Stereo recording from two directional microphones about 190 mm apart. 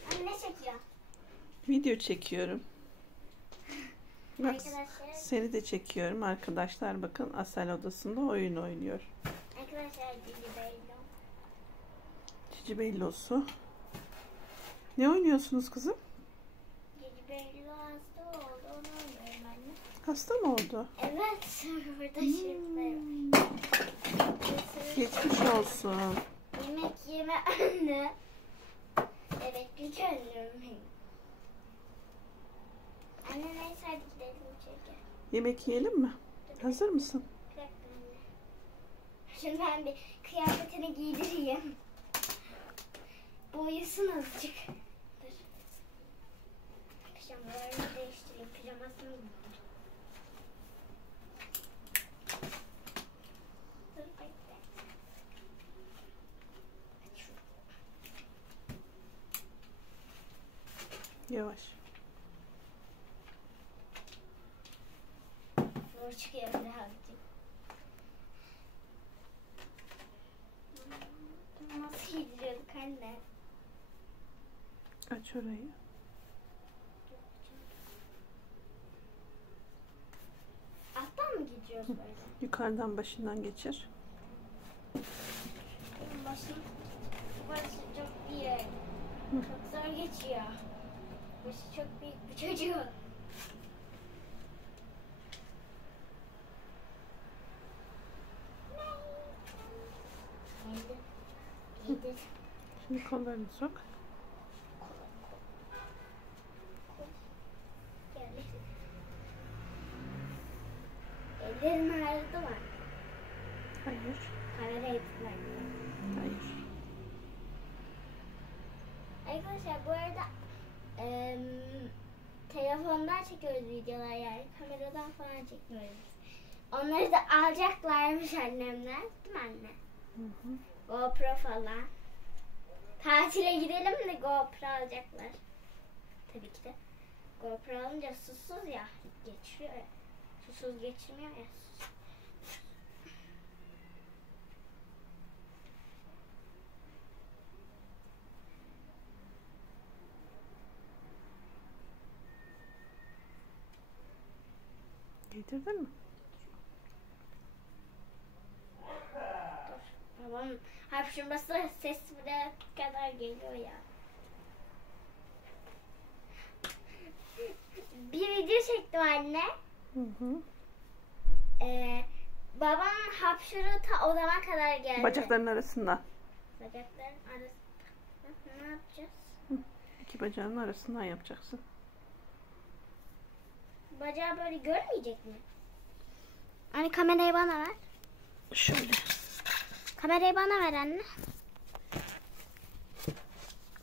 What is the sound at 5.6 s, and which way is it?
Speech, 10° right (ahead or behind).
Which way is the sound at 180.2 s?
20° left (ahead or behind).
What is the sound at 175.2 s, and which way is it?
A woman's voice, 15° left (ahead or behind).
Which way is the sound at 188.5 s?
10° left (ahead or behind).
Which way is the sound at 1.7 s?
5° right (ahead or behind).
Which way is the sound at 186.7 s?
Centre (ahead or behind).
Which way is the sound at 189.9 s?
5° right (ahead or behind).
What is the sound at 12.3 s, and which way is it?
Speech, 5° right (ahead or behind).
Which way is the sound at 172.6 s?
5° right (ahead or behind).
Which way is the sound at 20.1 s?
15° right (ahead or behind).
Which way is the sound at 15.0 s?
20° right (ahead or behind).